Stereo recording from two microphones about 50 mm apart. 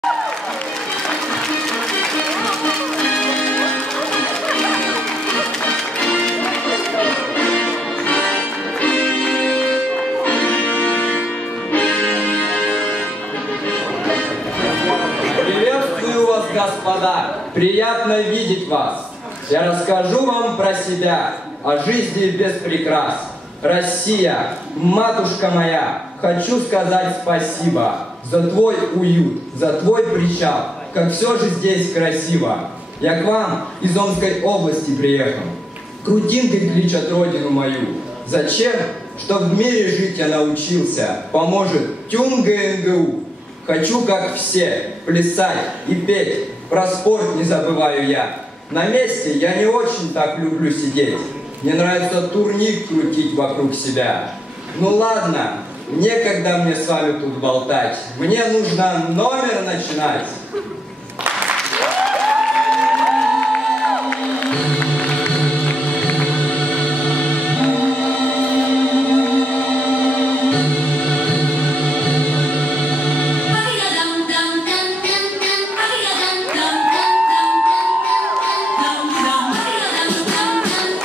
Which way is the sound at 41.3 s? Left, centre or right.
Left.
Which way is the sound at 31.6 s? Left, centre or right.
Left.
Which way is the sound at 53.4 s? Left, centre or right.
Centre.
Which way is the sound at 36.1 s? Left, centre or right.
Left.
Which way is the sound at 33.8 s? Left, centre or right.
Left.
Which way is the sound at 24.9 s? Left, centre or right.
Left.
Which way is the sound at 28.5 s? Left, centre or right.
Left.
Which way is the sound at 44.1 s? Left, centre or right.
Left.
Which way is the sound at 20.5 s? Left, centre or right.
Left.